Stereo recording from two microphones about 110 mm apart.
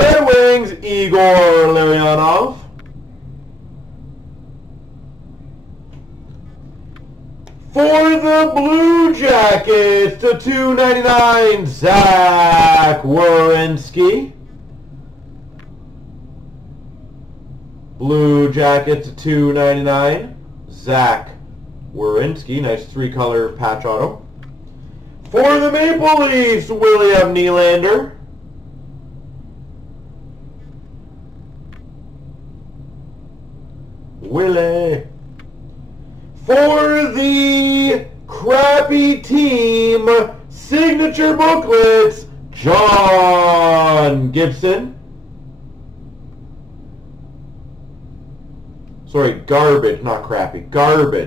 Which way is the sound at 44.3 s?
45° right (ahead or behind).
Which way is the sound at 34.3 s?
45° right (ahead or behind).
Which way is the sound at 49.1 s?
45° right (ahead or behind).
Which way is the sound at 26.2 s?
30° right (ahead or behind).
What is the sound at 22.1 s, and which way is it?
Speech, 45° right (ahead or behind).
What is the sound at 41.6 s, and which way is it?
Speech, 30° right (ahead or behind).